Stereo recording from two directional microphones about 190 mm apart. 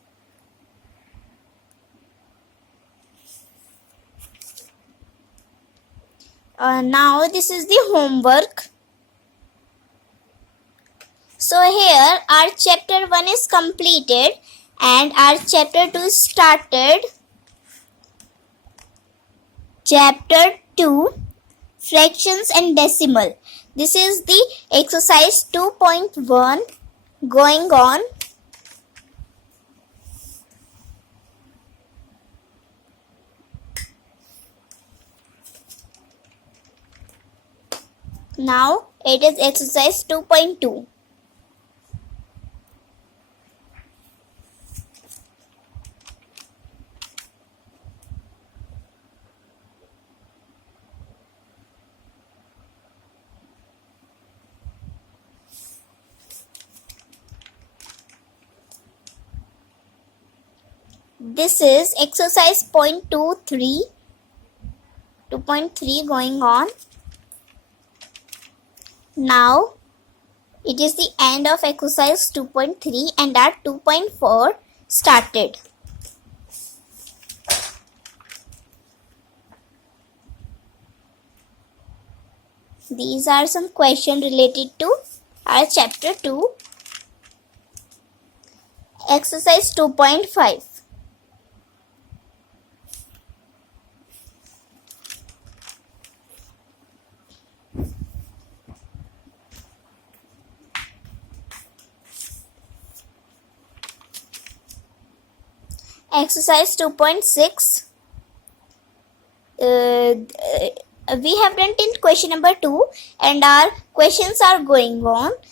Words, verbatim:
Uh, now this is the homework. So here our chapter one is completed and our chapter two started. Chapter two, fractions and decimal. This is the exercise two point one going on. Now it is exercise two point two. This is exercise point two three, two point three going on. Now it is the end of exercise two point three and our two point four started. These are some questions related to our chapter two. Exercise two point five. Exercise two point six. Uh, we have done till question number two and our questions are going on.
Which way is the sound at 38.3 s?
15° left (ahead or behind).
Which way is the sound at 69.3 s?
20° left (ahead or behind).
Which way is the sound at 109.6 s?
20° left (ahead or behind).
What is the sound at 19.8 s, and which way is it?
A woman's voice, 20° left (ahead or behind).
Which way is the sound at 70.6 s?
20° left (ahead or behind).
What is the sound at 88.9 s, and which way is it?
Speech, 20° left (ahead or behind).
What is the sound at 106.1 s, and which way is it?
Speech, 20° left (ahead or behind).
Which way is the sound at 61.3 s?
20° left (ahead or behind).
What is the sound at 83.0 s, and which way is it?
A woman's voice, 20° left (ahead or behind).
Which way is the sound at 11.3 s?
15° left (ahead or behind).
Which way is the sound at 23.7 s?
20° left (ahead or behind).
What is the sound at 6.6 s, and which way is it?
A woman's voice, 20° left (ahead or behind).